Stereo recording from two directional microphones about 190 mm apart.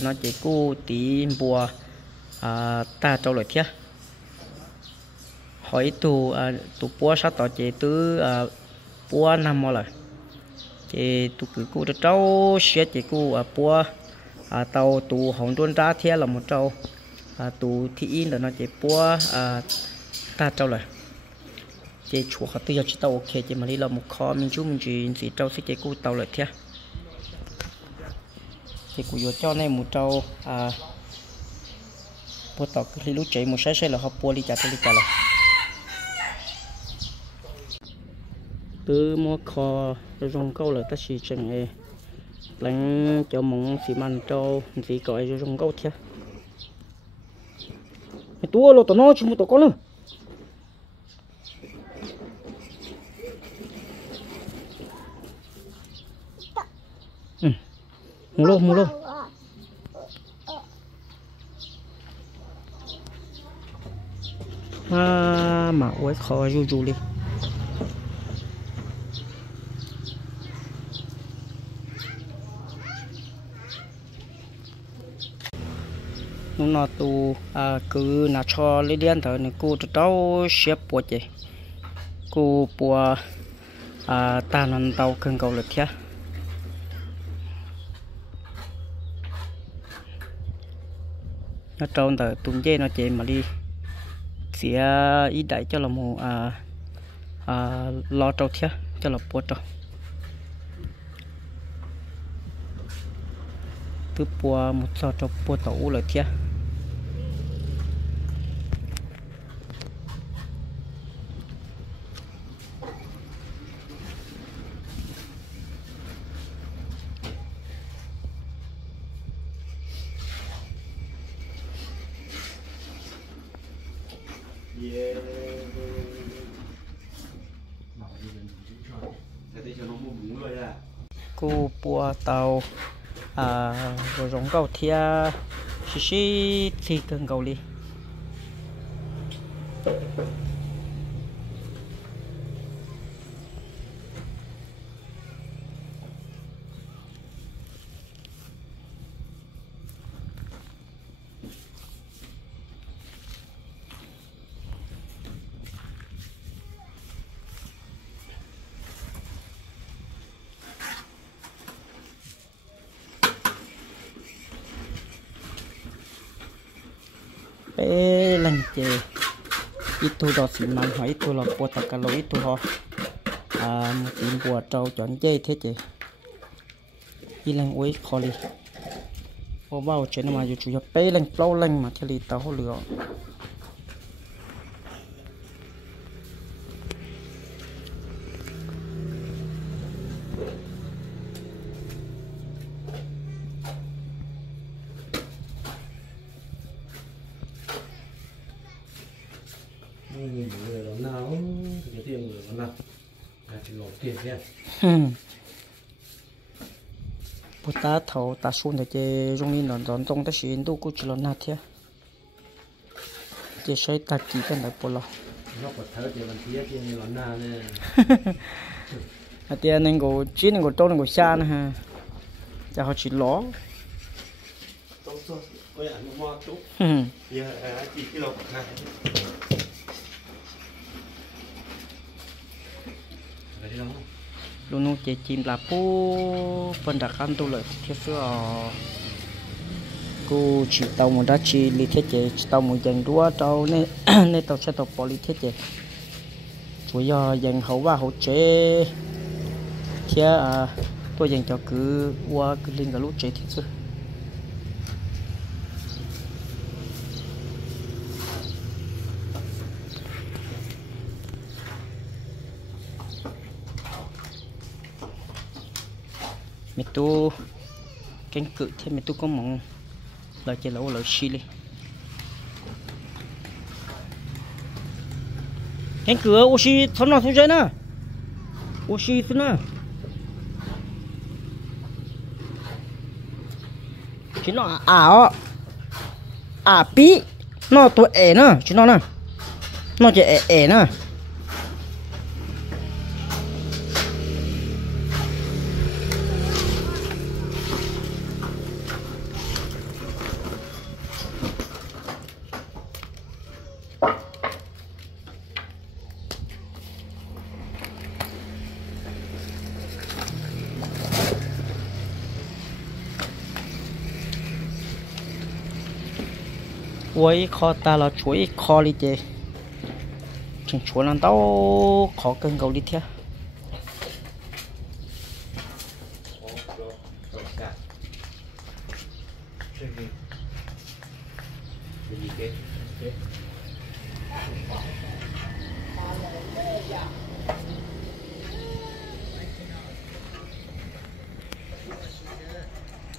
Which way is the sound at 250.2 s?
25° right (ahead or behind).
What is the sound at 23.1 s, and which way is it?
A man's voice, 25° right (ahead or behind).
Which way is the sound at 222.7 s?
15° right (ahead or behind).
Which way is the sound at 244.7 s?
15° right (ahead or behind).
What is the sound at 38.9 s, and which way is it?
Speech, centre (ahead or behind).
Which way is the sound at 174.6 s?
25° right (ahead or behind).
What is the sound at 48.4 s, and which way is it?
Speech, centre (ahead or behind).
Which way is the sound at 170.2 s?
10° right (ahead or behind).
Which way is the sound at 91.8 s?
10° right (ahead or behind).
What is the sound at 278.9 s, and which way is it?
Speech, 10° left (ahead or behind).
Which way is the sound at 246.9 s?
20° right (ahead or behind).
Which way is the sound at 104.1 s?
5° left (ahead or behind).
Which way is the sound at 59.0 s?
20° right (ahead or behind).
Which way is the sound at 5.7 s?
5° right (ahead or behind).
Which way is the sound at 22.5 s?
25° right (ahead or behind).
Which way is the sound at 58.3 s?
5° left (ahead or behind).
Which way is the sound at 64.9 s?
10° left (ahead or behind).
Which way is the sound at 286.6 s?
15° left (ahead or behind).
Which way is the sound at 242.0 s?
20° right (ahead or behind).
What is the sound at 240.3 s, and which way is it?
Speech, 30° right (ahead or behind).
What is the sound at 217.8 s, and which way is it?
Speech, 10° right (ahead or behind).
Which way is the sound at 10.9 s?
5° right (ahead or behind).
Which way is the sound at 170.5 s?
25° right (ahead or behind).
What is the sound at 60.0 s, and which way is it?
Bird, 30° right (ahead or behind).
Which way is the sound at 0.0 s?
Centre (ahead or behind).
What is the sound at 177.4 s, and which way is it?
Speech, 25° right (ahead or behind).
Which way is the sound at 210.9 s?
25° right (ahead or behind).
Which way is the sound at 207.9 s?
25° right (ahead or behind).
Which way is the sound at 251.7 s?
5° right (ahead or behind).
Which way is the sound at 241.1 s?
50° right (ahead or behind).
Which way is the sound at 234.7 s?
5° right (ahead or behind).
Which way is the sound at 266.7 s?
5° right (ahead or behind).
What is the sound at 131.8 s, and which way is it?
Speech, 5° left (ahead or behind).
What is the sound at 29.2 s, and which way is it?
Speech, 15° left (ahead or behind).